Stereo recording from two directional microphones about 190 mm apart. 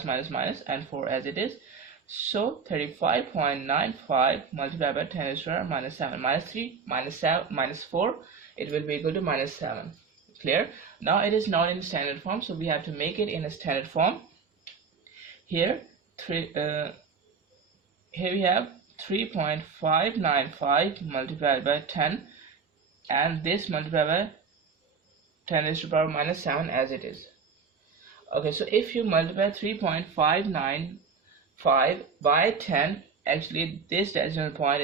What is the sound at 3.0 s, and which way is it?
A man's voice, 40° right (ahead or behind).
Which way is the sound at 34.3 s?
35° right (ahead or behind).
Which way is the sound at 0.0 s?
40° right (ahead or behind).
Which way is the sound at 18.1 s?
40° right (ahead or behind).